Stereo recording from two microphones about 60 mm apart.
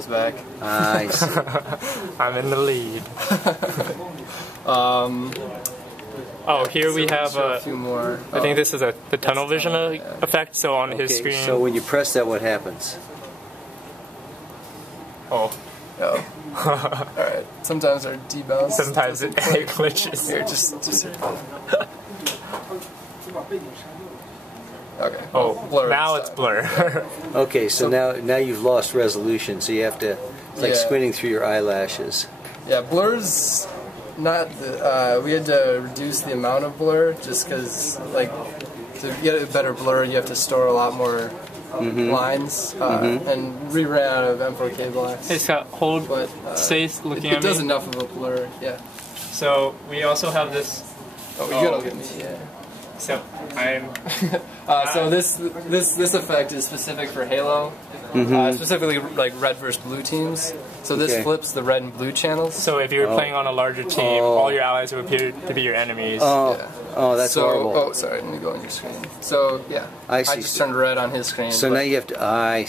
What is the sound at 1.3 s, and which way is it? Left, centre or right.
A man's voice, right.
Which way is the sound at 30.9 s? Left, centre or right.
Centre.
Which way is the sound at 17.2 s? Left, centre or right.
Left.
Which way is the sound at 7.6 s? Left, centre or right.
Left.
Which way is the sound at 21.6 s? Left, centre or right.
Right.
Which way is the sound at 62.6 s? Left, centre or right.
Right.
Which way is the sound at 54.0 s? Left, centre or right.
Left.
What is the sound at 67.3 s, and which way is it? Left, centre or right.
Speech, left.